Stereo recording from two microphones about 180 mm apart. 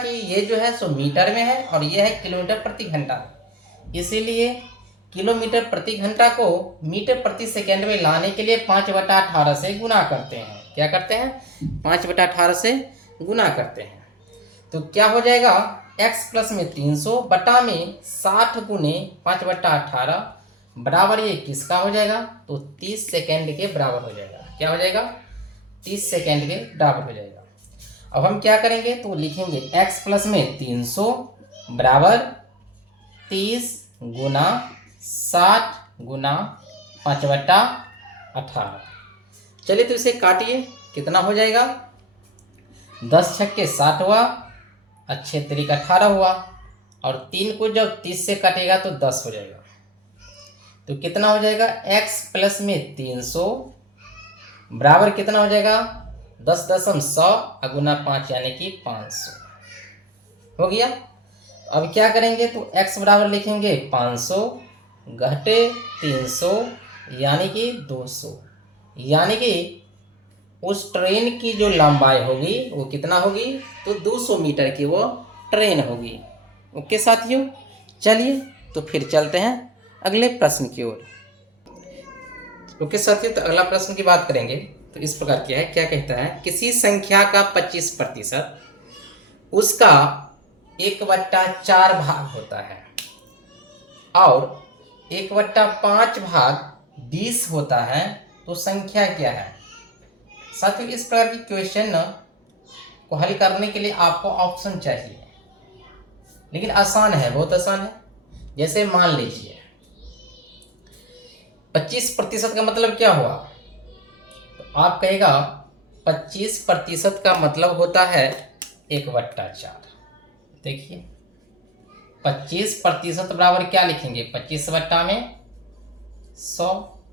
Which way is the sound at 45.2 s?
35° right (ahead or behind).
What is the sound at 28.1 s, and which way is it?
Speech, 55° right (ahead or behind).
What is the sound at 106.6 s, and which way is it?
Speech, 65° right (ahead or behind).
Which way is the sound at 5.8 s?
55° right (ahead or behind).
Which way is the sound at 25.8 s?
55° right (ahead or behind).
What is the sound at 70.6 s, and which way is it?
Speech, 40° right (ahead or behind).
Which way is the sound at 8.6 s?
40° right (ahead or behind).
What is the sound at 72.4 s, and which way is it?
Speech, 60° right (ahead or behind).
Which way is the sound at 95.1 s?
60° right (ahead or behind).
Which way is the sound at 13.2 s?
65° right (ahead or behind).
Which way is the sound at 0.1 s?
60° right (ahead or behind).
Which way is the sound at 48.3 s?
40° right (ahead or behind).